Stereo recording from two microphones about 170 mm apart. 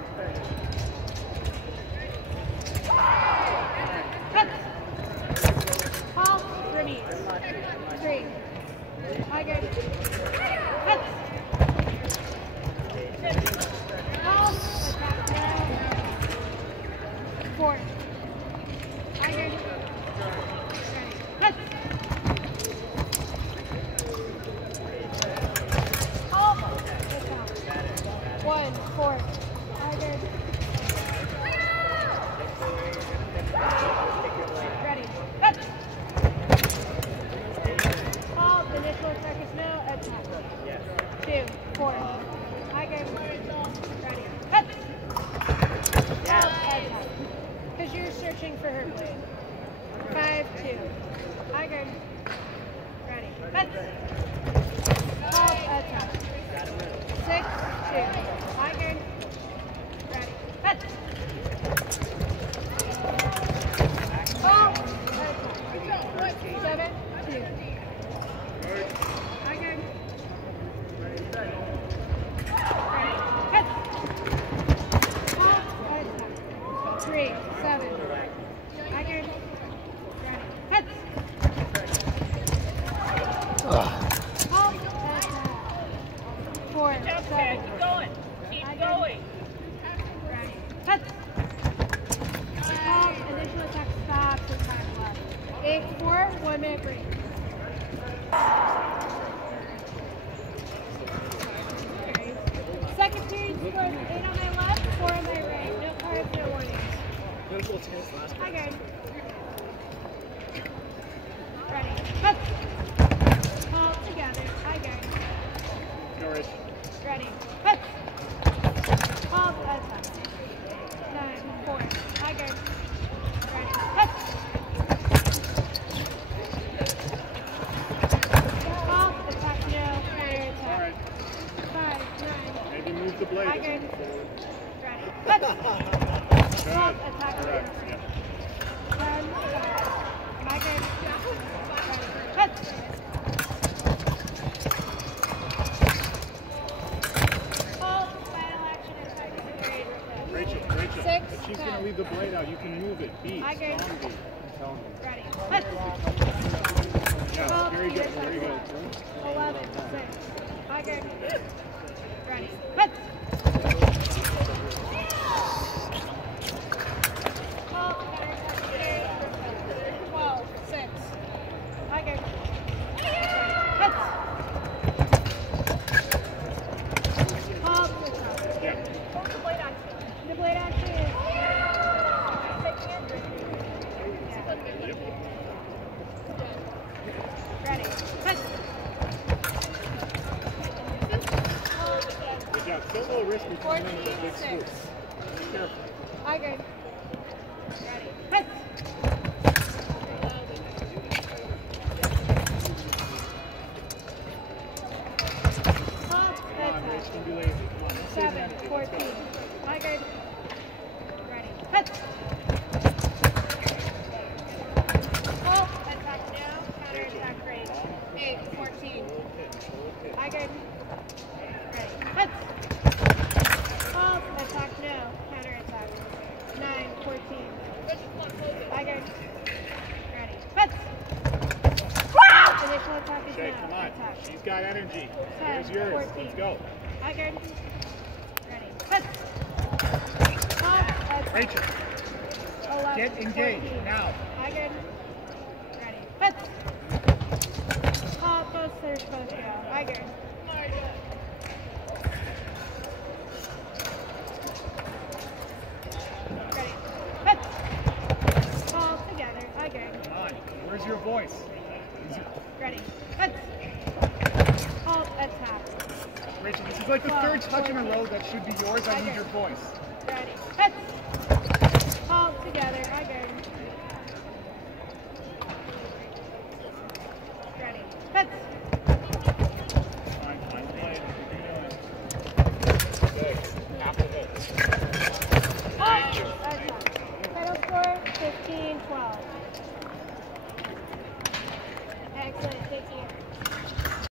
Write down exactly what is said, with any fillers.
Paul, Remy. Three. Tiger. Heads. Paul, four. Tiger. Heads. Paul, one, four. Tiger. Ready. Heads. Paul, initial circus now, attack. Two, four. Tiger. Ready. Heads. Paul, attack. Because you're searching for her blade. Five, two. Tiger. Ready. Heads. Paul, attack. Six, two. Tiger. Ready. Heads. Paul, attack. Seven, two. Tiger. Ready. Heads. Paul, attack. Three, seven. Tiger. Ready. Heads. Paul, attack. Four, seven. Keep going. Keep going. Ready. Heads. Paul, initial attack stops with time left. Eight, four, one minute break. Second period scores eight on my left, four on my right. No cards, no warnings. Tiger. Ready. Heads. Paul together. Tiger. Ready. Heads. Paul attack. Nine, four. Tiger. Ready. Heads. Paul attack. No. Counter attack. Five, nine. Maybe move the blade. Tiger. Ready. Heads. Paul attack. Ten, five. Tiger. Ready. Heads. Rachel, Rachel, Six, if she's going to leave the blade out, you can move it. Be strong, be. Tell me. Ready. Heads. Yeah, very good, very good. eleven, six. Tiger. Ready. Heads. twelve, six. Tiger. Heads. Paul, yeah. The blade action. The blade action is ready. Heads. Good job. Still a little risky coming in with a big swoop. Be careful. Tiger. Ready. Heads. Don't be lazy. Come on. Seven, fourteen. Tiger. Ready. Heads. Paul, attack now. Counter attack range. Eight, fourteen. Tiger. Ready. Heads. Paul, attack now. Counter attack. Nine, fourteen. Tiger. Ready. Heads. Initial attack is Shay, now. Come on. Attack. She's got energy. Here's yours. fourteen. Let's go. Tiger. Ready. Heads. Rachel. eleven, get engaged fourteen. Now. Tiger. Ready. Heads. Paul, both they're supposed to go. Tiger. Ready. Heads. Paul together. Tiger. Come on. Where's your voice? Ready. Heads. Paul attack. Rachel, this is like the twelve, third touch fourteen. In a row that should be yours. I need your voice. Ready. Heads. Paul together. Tiger. Ready. Heads. Fine, fine. Good. After hit. Paul attack. Final score fifteen twelve. Excellent. Take care.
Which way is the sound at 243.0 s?
60° left (ahead or behind).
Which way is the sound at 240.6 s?
65° left (ahead or behind).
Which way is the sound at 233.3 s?
55° left (ahead or behind).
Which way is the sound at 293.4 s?
60° left (ahead or behind).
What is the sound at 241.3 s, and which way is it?
Speech, 60° left (ahead or behind).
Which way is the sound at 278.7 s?
20° left (ahead or behind).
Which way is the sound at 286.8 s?
50° left (ahead or behind).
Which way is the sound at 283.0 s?
15° left (ahead or behind).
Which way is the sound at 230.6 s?
50° right (ahead or behind).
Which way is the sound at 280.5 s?
45° right (ahead or behind).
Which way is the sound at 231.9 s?
5° right (ahead or behind).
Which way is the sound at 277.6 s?
50° right (ahead or behind).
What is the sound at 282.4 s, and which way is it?
Vehicle, 10° right (ahead or behind).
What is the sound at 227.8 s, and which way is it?
Speech, 60° left (ahead or behind).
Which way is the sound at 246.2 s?
50° right (ahead or behind).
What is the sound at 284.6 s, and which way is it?
Vehicle, 5° left (ahead or behind).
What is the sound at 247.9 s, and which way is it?
Vehicle, 50° right (ahead or behind).